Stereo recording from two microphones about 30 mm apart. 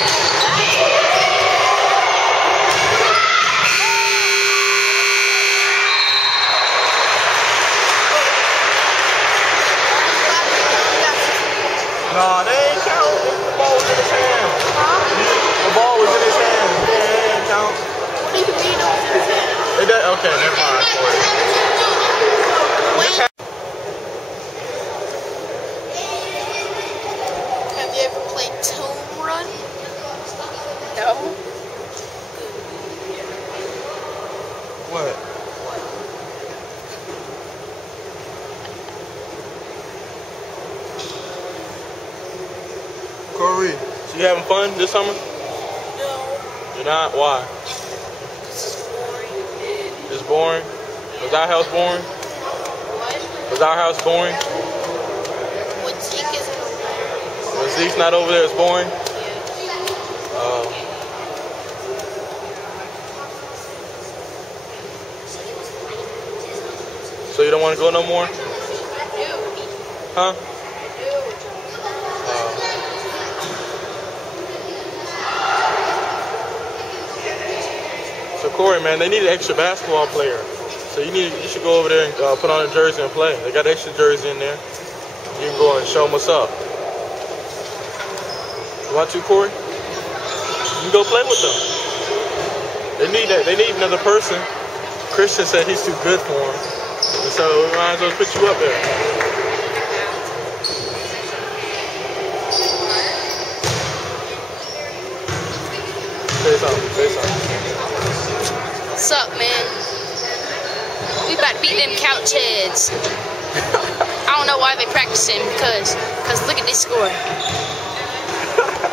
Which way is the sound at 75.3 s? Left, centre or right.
Centre.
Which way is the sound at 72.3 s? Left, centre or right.
Centre.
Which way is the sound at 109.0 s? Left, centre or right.
Centre.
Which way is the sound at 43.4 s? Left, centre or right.
Right.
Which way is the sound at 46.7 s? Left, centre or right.
Centre.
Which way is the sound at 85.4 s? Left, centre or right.
Centre.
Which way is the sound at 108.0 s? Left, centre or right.
Centre.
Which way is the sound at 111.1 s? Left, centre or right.
Centre.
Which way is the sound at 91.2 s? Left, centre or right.
Centre.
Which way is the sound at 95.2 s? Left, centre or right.
Centre.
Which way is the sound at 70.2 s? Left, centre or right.
Centre.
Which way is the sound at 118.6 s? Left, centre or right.
Left.